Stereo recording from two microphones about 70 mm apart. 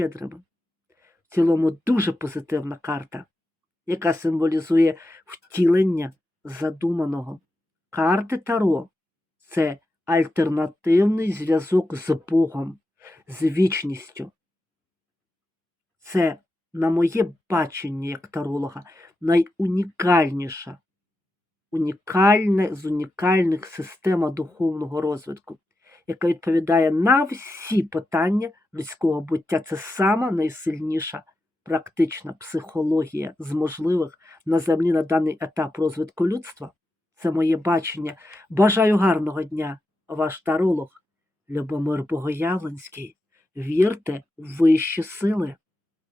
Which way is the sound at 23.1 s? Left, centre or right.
Right.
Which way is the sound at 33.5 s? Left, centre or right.
Right.